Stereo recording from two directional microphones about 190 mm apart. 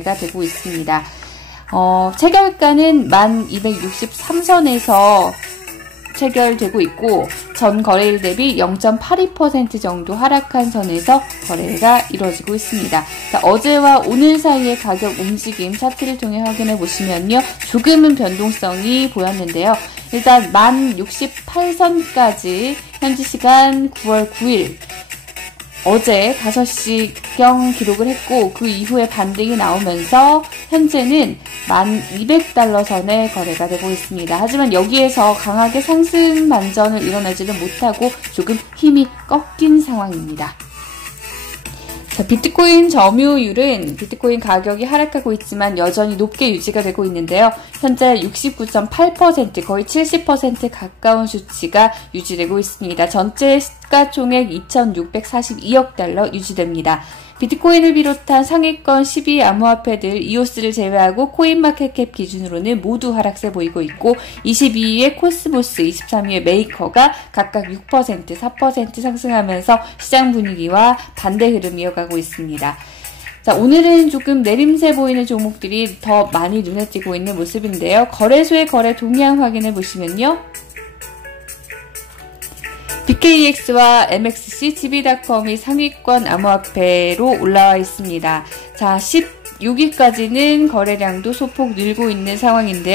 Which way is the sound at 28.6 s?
25° left (ahead or behind).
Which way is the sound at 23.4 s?
25° left (ahead or behind).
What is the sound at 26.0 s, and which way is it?
Speech, 25° left (ahead or behind).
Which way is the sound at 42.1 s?
30° left (ahead or behind).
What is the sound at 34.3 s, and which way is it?
A child's voice, 25° left (ahead or behind).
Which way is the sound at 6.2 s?
30° left (ahead or behind).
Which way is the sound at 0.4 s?
20° left (ahead or behind).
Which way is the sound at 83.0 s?
30° left (ahead or behind).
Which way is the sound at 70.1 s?
30° left (ahead or behind).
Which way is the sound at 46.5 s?
25° left (ahead or behind).